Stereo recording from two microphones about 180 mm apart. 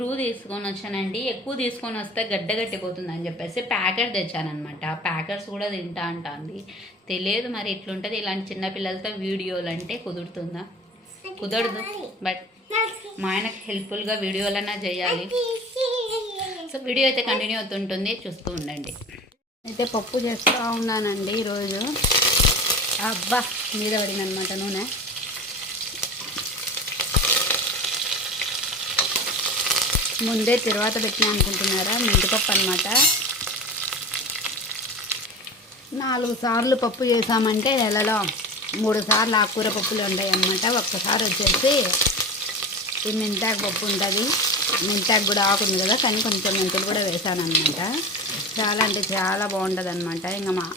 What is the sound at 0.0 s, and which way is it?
A woman's voice, 10° left (ahead or behind).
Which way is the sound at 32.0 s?
5° left (ahead or behind).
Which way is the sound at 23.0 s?
10° left (ahead or behind).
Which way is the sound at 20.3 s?
15° left (ahead or behind).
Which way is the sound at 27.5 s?
10° left (ahead or behind).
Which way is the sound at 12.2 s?
Centre (ahead or behind).